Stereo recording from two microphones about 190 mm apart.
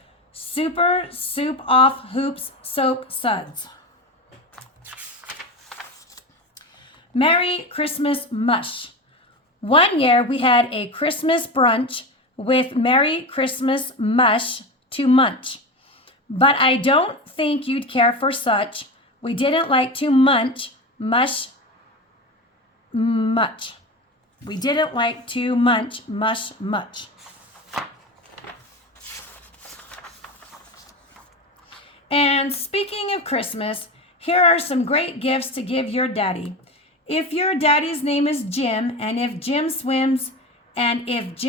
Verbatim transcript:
Super Soup Off Hoops Soap Suds. Merry Christmas Mush. One year we had a Christmas brunch with Merry Christmas Mush to munch. But I don't think you'd care for such. We didn't like to munch mush much. We didn't like to munch mush much. And speaking of Christmas, here are some great gifts to give your daddy. If your daddy's name is Jim, and if Jim swims, and if Jim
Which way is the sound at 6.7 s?
30° left (ahead or behind).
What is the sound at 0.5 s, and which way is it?
A woman's voice, 30° left (ahead or behind).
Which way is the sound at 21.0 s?
25° left (ahead or behind).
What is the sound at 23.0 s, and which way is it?
Speech, 30° left (ahead or behind).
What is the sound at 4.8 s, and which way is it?
Shuffling cards, 5° right (ahead or behind).